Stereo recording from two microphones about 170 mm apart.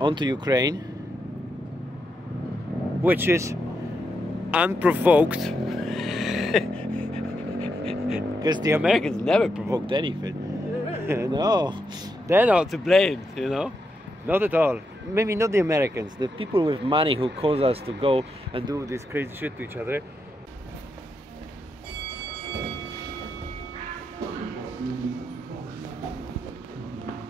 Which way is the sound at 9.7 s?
25° right (ahead or behind).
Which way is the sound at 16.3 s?
30° right (ahead or behind).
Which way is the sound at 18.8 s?
15° right (ahead or behind).